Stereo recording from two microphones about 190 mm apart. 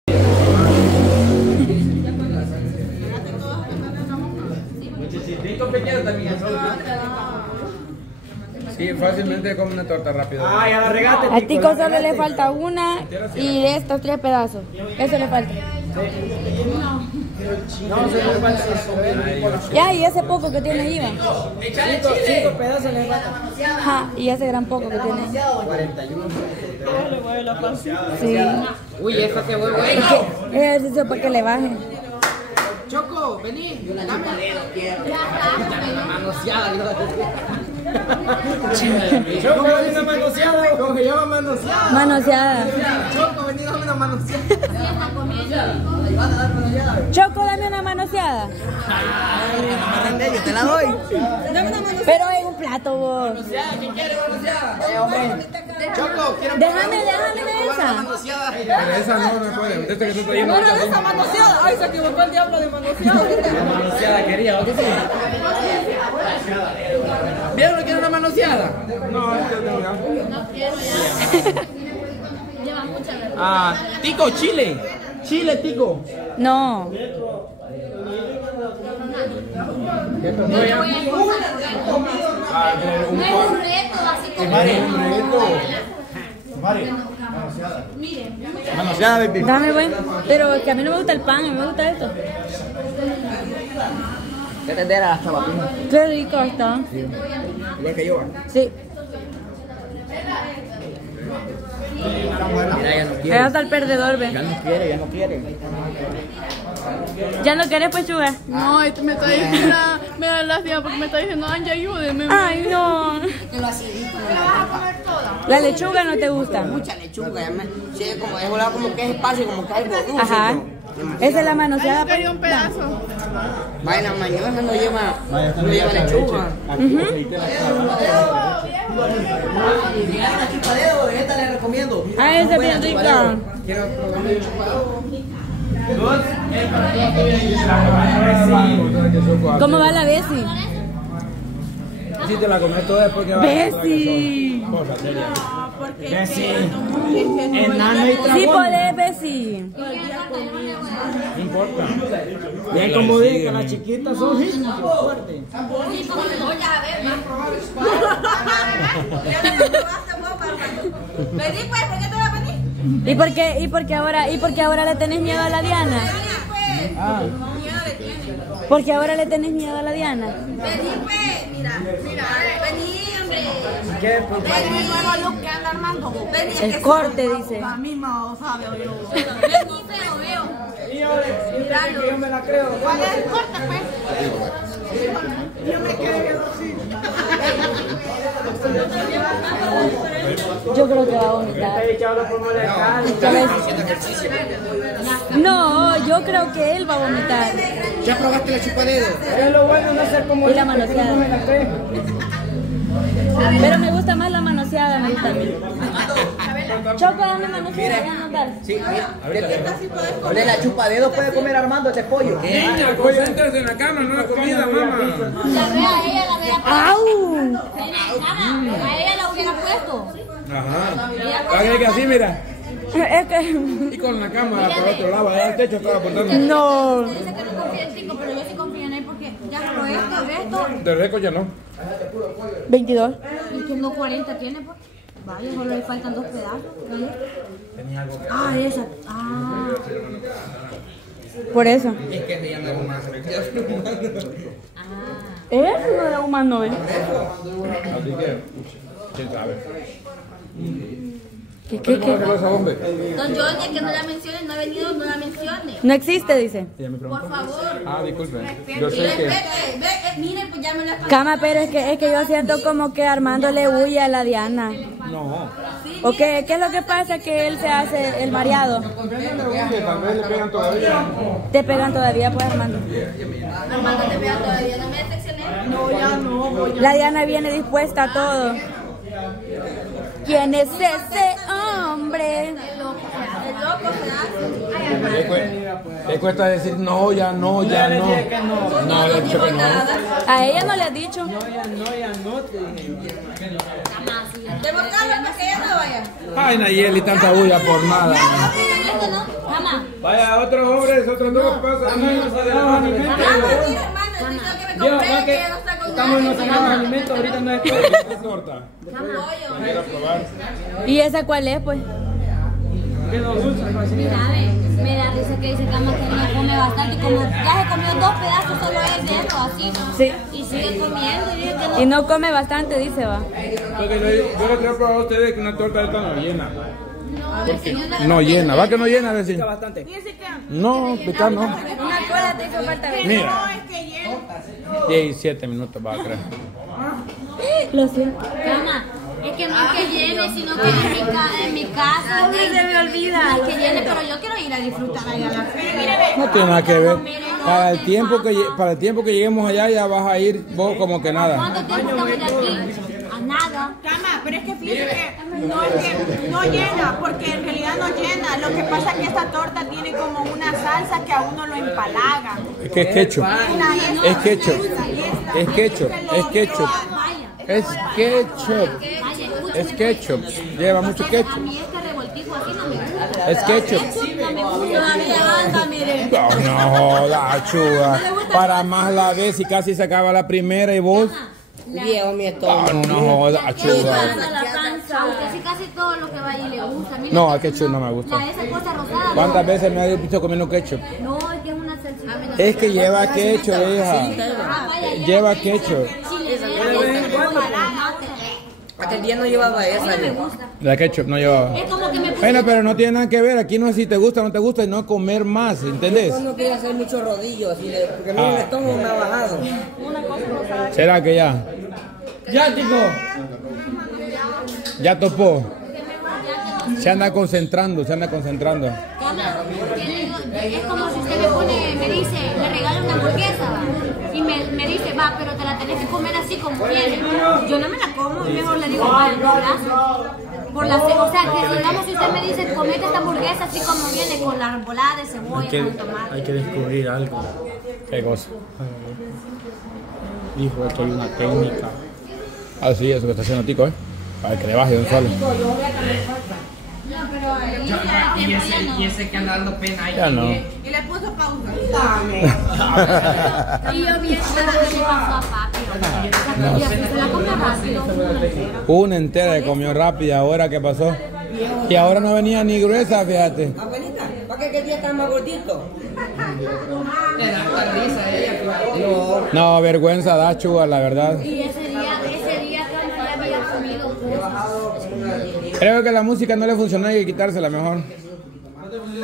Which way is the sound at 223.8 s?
50° left (ahead or behind).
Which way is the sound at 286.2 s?
20° left (ahead or behind).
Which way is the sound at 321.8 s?
5° left (ahead or behind).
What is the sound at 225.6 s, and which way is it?
A man's voice, 40° left (ahead or behind).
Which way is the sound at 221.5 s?
50° left (ahead or behind).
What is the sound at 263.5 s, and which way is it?
A woman's voice, 15° right (ahead or behind).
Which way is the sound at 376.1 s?
55° right (ahead or behind).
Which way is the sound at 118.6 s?
Centre (ahead or behind).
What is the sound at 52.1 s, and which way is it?
Speech, 25° right (ahead or behind).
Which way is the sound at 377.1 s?
20° right (ahead or behind).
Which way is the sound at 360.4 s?
5° right (ahead or behind).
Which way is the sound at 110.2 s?
10° left (ahead or behind).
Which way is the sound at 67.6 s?
55° left (ahead or behind).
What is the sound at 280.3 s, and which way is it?
A woman's voice, centre (ahead or behind).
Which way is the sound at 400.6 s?
45° right (ahead or behind).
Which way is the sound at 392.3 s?
20° right (ahead or behind).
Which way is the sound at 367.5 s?
5° left (ahead or behind).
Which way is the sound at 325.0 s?
60° left (ahead or behind).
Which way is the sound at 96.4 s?
40° right (ahead or behind).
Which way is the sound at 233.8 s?
20° left (ahead or behind).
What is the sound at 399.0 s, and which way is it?
A woman's voice, 70° right (ahead or behind).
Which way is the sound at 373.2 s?
25° right (ahead or behind).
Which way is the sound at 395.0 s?
30° right (ahead or behind).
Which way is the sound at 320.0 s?
10° right (ahead or behind).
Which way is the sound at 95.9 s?
25° right (ahead or behind).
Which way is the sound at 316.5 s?
20° right (ahead or behind).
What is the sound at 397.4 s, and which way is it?
Chatter, 10° left (ahead or behind).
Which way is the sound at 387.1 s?
20° right (ahead or behind).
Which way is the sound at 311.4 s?
5° right (ahead or behind).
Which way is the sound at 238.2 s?
10° left (ahead or behind).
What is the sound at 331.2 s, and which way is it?
Speech, 10° right (ahead or behind).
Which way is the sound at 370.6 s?
25° right (ahead or behind).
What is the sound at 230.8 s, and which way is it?
A man's voice, 50° left (ahead or behind).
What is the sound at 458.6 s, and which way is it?
A man's voice, 30° right (ahead or behind).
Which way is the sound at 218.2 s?
30° right (ahead or behind).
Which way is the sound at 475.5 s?
40° right (ahead or behind).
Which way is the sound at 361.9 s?
10° right (ahead or behind).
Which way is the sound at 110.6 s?
5° right (ahead or behind).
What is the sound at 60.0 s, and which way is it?
Speech, 55° left (ahead or behind).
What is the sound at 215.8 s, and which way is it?
Children playing, 20° right (ahead or behind).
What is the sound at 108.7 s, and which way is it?
Speech, 65° left (ahead or behind).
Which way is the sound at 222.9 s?
10° right (ahead or behind).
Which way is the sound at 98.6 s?
15° right (ahead or behind).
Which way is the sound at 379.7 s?
40° right (ahead or behind).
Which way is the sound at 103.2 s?
5° right (ahead or behind).